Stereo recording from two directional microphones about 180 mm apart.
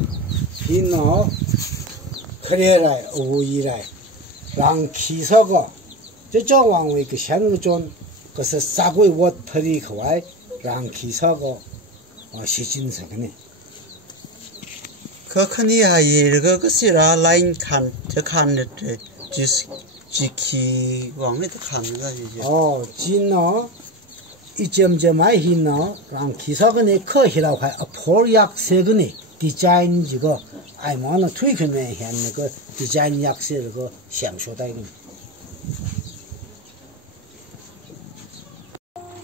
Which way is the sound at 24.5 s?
70° right (ahead or behind).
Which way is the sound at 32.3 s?
55° right (ahead or behind).